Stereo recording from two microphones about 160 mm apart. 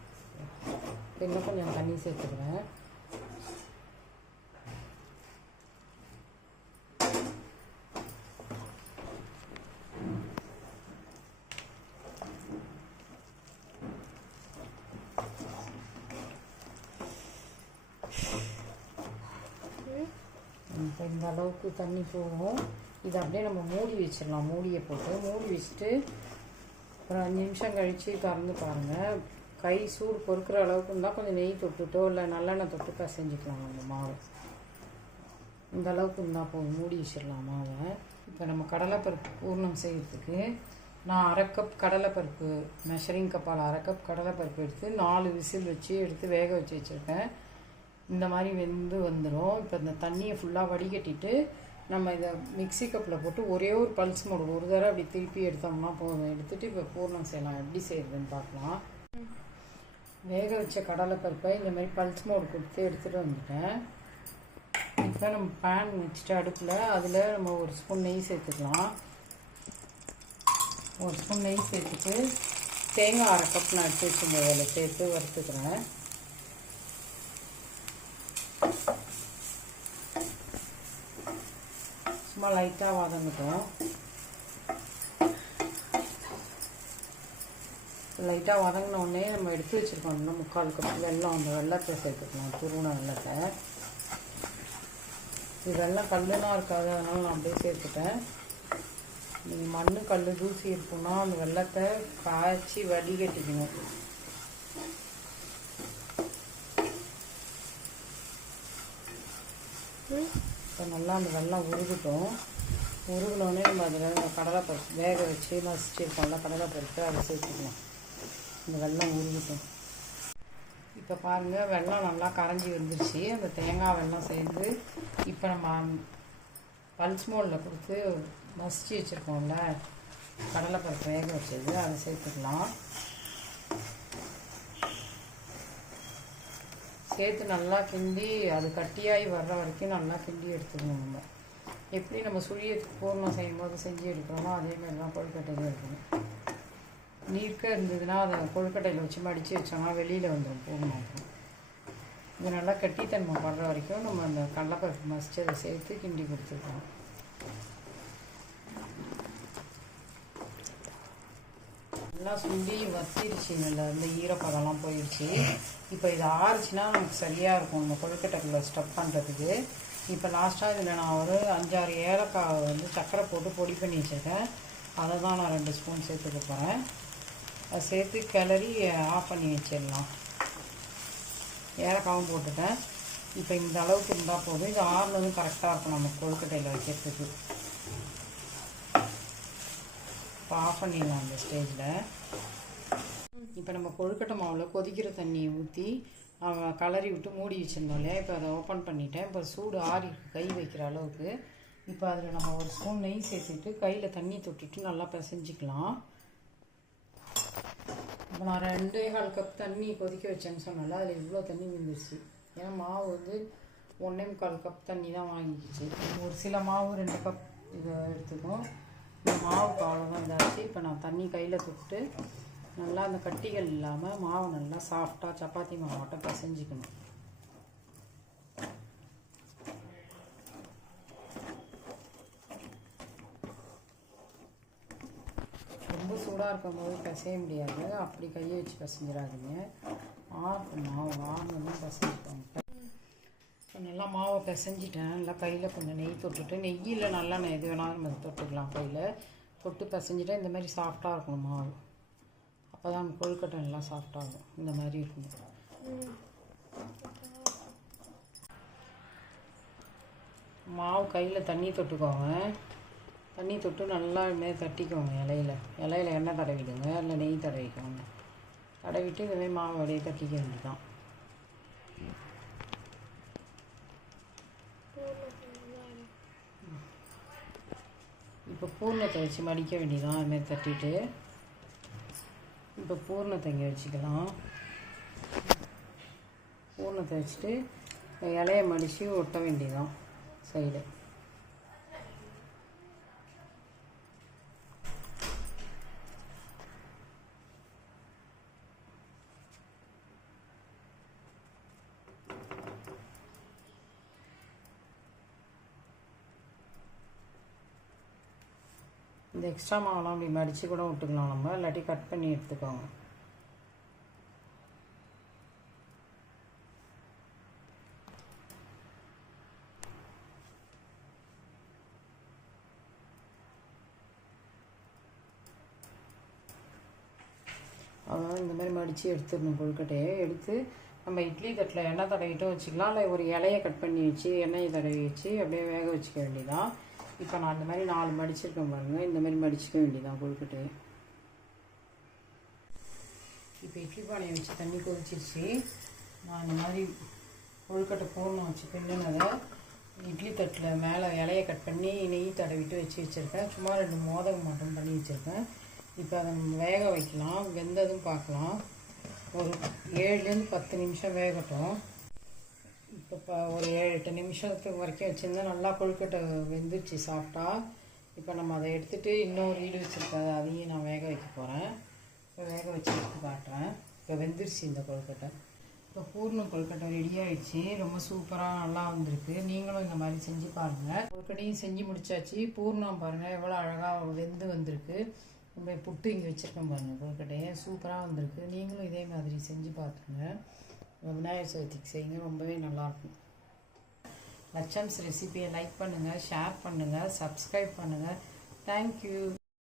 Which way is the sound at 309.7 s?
20° right (ahead or behind).